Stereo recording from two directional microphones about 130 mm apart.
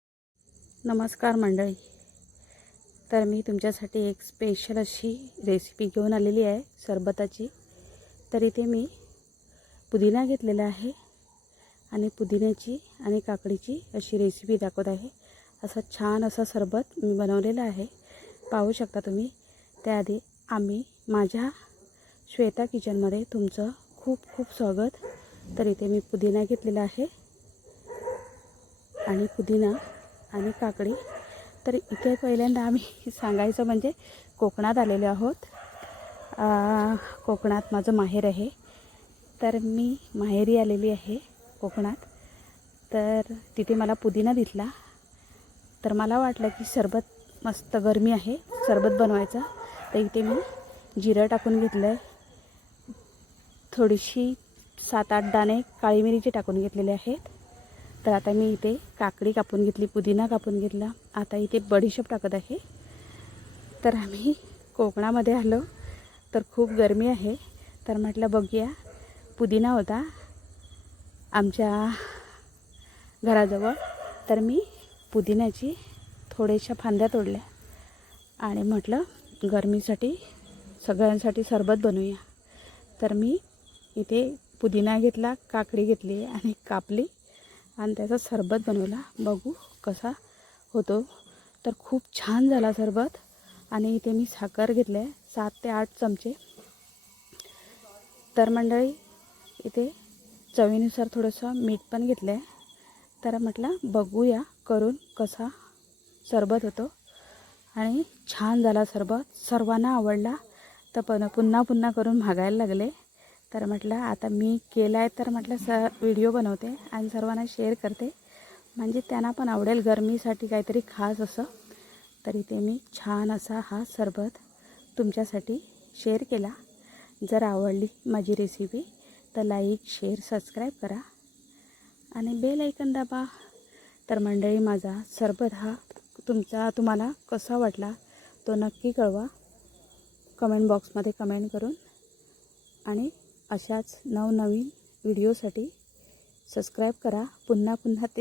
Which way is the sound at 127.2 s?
10° left (ahead or behind).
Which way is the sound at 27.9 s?
40° left (ahead or behind).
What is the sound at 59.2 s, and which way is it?
Speech, 10° left (ahead or behind).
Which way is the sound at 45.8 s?
5° left (ahead or behind).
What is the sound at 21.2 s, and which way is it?
Speech, 15° left (ahead or behind).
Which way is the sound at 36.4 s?
20° left (ahead or behind).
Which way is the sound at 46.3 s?
15° left (ahead or behind).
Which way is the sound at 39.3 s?
10° left (ahead or behind).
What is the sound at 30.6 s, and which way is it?
Speech, 15° left (ahead or behind).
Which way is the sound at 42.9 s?
10° left (ahead or behind).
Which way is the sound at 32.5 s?
5° left (ahead or behind).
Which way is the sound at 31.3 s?
15° left (ahead or behind).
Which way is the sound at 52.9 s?
25° left (ahead or behind).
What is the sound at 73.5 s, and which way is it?
Speech, centre (ahead or behind).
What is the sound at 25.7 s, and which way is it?
Speech, 25° left (ahead or behind).